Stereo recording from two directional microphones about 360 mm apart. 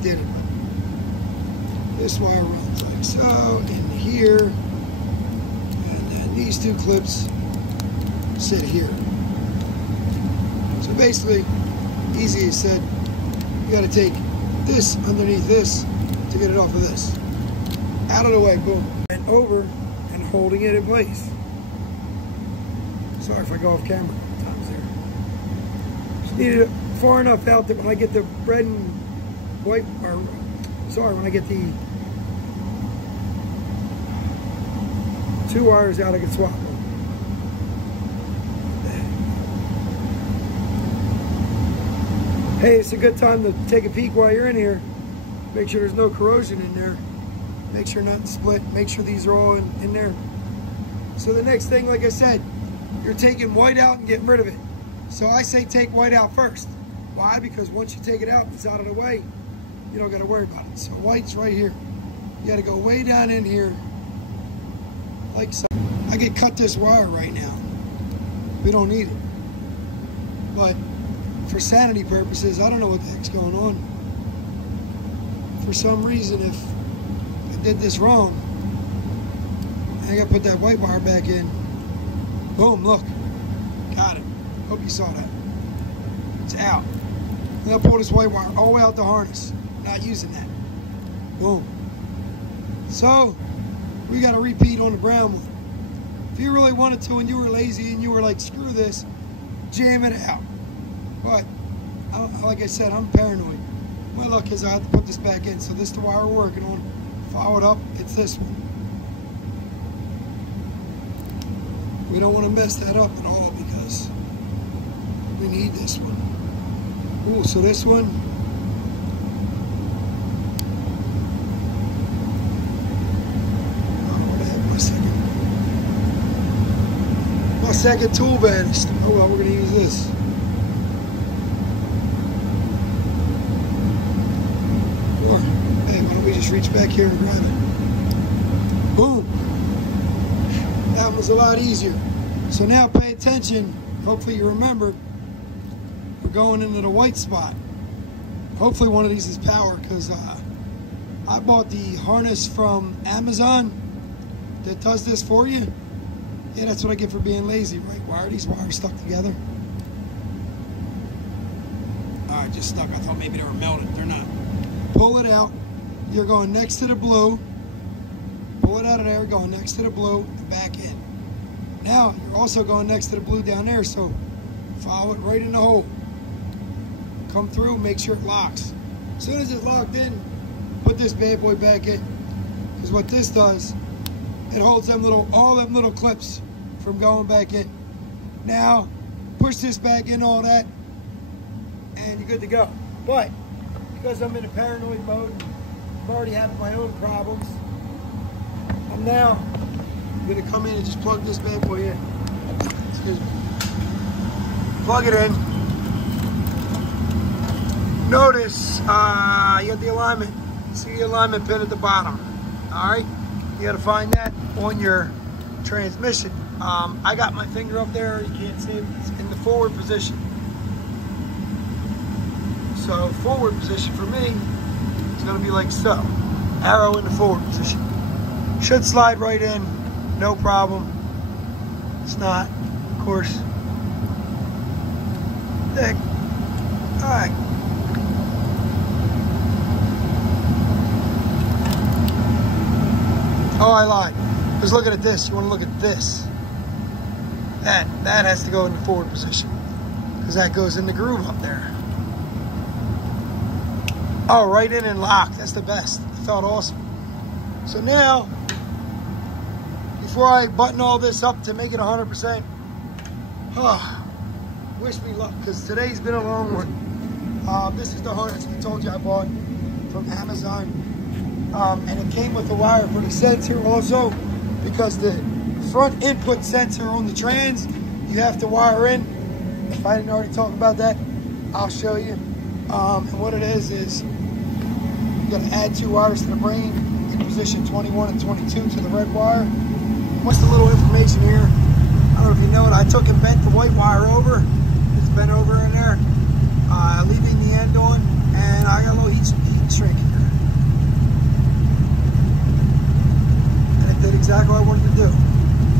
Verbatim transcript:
did it. This wire runs like so in here, and then these two clips sit here. So basically, easy as said, you got to take this underneath this to get it off of this. Out of the way, boom. And over and holding it in place. Sorry if I go off camera. Tom's there. Just need it far enough out that when I get the red and white, or sorry, when I get the two wires out, I can swap them. Hey, it's a good time to take a peek while you're in here. Make sure there's no corrosion in there. Make sure nothing's split. Make sure these are all in, in there. So the next thing, like I said, you're taking white out and getting rid of it. So I say take white out first. Why? Because once you take it out, it's out of the way. You don't got to worry about it. So white's right here. You got to go way down in here, like so. I could cut this wire right now. We don't need it. But for sanity purposes, I don't know what the heck's going on. For some reason, if I did this wrong, I gotta put that white wire back in. Boom, look. Got it. Hope you saw that. It's out. Then I'll pull this white wire all the way out the harness. Not using that. Boom. So, we got to repeat on the brown one. If you really wanted to and you were lazy and you were like, screw this, jam it out. But, I, like I said, I'm paranoid. My luck is I have to put this back in. So this is the wire we're working on. Follow it up, it's this one. We don't want to mess that up at all because we need this one. Ooh, so this one, my second tool vanished. Oh well, we're going to use this. Or, hey, why don't we just reach back here and grab it? Boom. That was a lot easier. So now pay attention. Hopefully you remember, we're going into the white spot. Hopefully one of these is power, because uh, I bought the harness from Amazon. that does this for you. Yeah, that's what I get for being lazy, right? Why are these wires stuck together? Ah, just stuck. I thought maybe they were melted. They're not. Pull it out. You're going next to the blue. Pull it out of there, going next to the blue, and back in. Now, you're also going next to the blue down there, so follow it right in the hole. Come through, make sure it locks. As soon as it's locked in, put this bad boy back in. Because what this does, it holds them little, all them little clips from going back in. Now, push this back in, all that, and you're good to go. But, because I'm in a paranoid mode, I'm already having my own problems, I'm now going to come in and just plug this bad boy in. Excuse me. Plug it in. Notice, uh, you got the alignment. See the alignment pin at the bottom. All right? You got to find that on your transmission. Um, I got my finger up there. You can't see it. It's in the forward position. So forward position for me is going to be like so. Arrow in the forward position. Should slide right in. No problem. It's not, of course. Thick. All right. Oh, I lied. Just looking at this. You want to look at this. That that has to go in the forward position because that goes in the groove up there. Oh, right in and lock. That's the best. It felt awesome. So now, before I button all this up to make it one hundred percent, oh, wish me luck because today's been a long one. Uh, this is the harness I told you I bought from Amazon. Um, and it came with the wire for the sensor also, because the front input sensor on the trans, you have to wire in. If I didn't already talk about that, I'll show you. Um, and what it is, is you gotta add two wires to the brain in position twenty-one and twenty-two to the red wire. What's the little information here? I don't know if you know it. I took and bent the white wire over. It's bent over in there, uh, leaving the end on, and I got a little heat, heat shrink here. Did exactly what I wanted to do.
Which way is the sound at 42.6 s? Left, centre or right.
Left.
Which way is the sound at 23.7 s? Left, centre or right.
Left.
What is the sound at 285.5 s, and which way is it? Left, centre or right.
Speech, centre.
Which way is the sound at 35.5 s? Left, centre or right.
Left.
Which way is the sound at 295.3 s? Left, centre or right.
Right.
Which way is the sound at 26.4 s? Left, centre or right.
Left.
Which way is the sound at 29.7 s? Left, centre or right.
Left.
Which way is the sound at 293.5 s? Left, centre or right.
Right.